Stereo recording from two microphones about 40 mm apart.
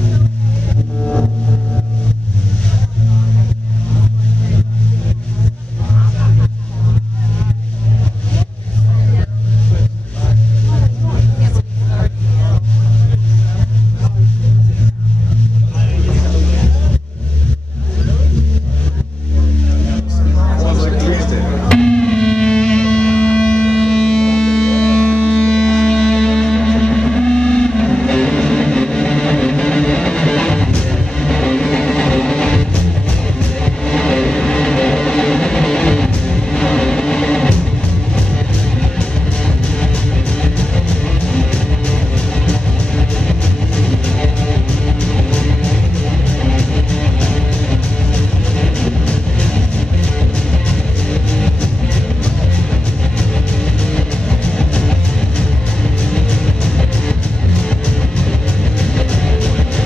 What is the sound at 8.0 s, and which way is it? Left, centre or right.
Vehicle, left.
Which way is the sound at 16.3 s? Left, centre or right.
Left.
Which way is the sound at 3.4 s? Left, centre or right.
Left.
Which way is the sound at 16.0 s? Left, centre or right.
Centre.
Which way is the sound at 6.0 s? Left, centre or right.
Left.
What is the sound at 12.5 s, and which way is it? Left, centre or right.
Vehicle, left.